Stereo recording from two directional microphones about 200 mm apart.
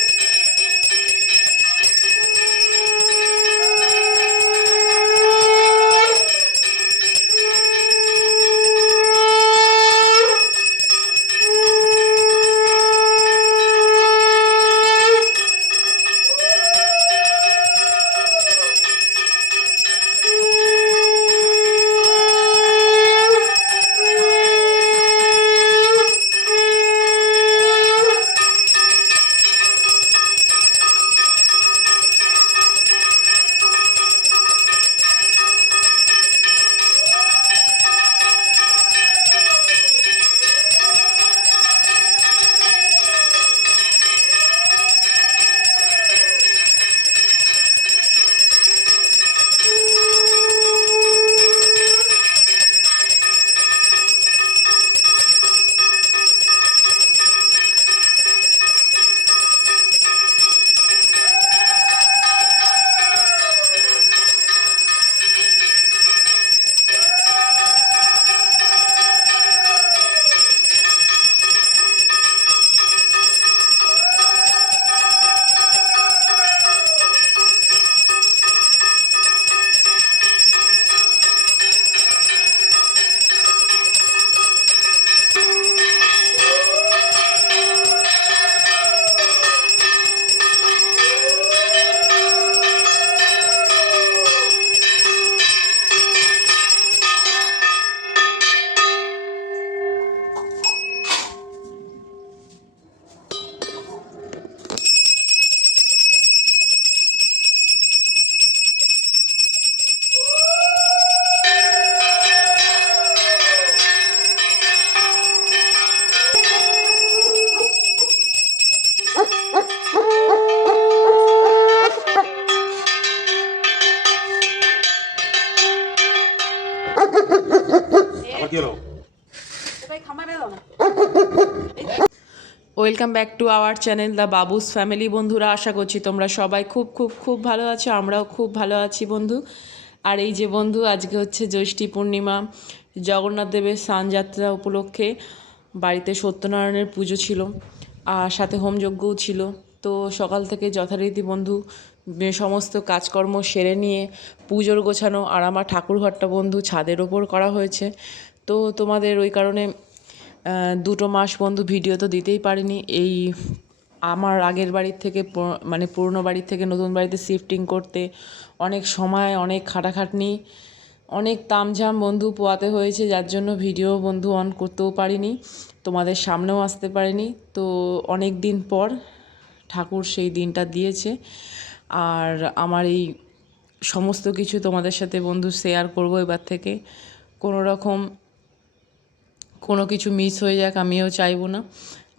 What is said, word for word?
Welcome back to our channel the বাবুস family. বন্ধুরা, আশা করছি তোমরা সবাই খুব খুব খুব ভালো আছো, আমরাও খুব ভালো আছি বন্ধু। আর এই যে বন্ধু, আজকে হচ্ছে জ্যৈষ্ঠী পূর্ণিমা, জগন্নাথ দেবের স্নানযাত্রা উপলক্ষে বাড়িতে সত্যনারায়ণের পুজো ছিল আর সাথে হোমযজ্ঞও ছিল। তো সকাল থেকে যথারীতি বন্ধু সমস্ত কাজকর্ম সেরে নিয়ে পুজোর গোছানো, আর আমার ঠাকুরঘরটা বন্ধু ছাদের ওপর করা হয়েছে। তো তোমাদের ওই কারণে দুটো মাস বন্ধু ভিডিও তো দিতেই পারিনি। এই আমার আগের বাড়ির থেকে মানে পুরনো বাড়ির থেকে নতুন বাড়িতে শিফটিং করতে অনেক সময়, অনেক খাটাখাটনি, অনেক তামঝাম বন্ধু পোয়াতে হয়েছে, যার জন্য ভিডিও বন্ধু অন করতেও পারিনি, তোমাদের সামনেও আসতে পারিনি। তো অনেক দিন পর ঠাকুর সেই দিনটা দিয়েছে, আর আমার এই সমস্ত কিছু তোমাদের সাথে বন্ধু শেয়ার করব এবার থেকে। কোনো রকম কোনো কিছু মিস হয়ে যাক আমিও চাইবো না।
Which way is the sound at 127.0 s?
Centre (ahead or behind).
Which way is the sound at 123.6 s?
35° right (ahead or behind).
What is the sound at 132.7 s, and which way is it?
Speech, 40° left (ahead or behind).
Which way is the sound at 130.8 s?
30° right (ahead or behind).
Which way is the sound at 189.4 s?
35° left (ahead or behind).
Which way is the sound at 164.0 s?
30° left (ahead or behind).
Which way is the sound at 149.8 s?
30° left (ahead or behind).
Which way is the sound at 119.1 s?
20° right (ahead or behind).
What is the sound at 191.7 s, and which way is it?
Speech, 20° left (ahead or behind).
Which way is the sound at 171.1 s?
25° left (ahead or behind).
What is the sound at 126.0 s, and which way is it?
Bell, 35° right (ahead or behind).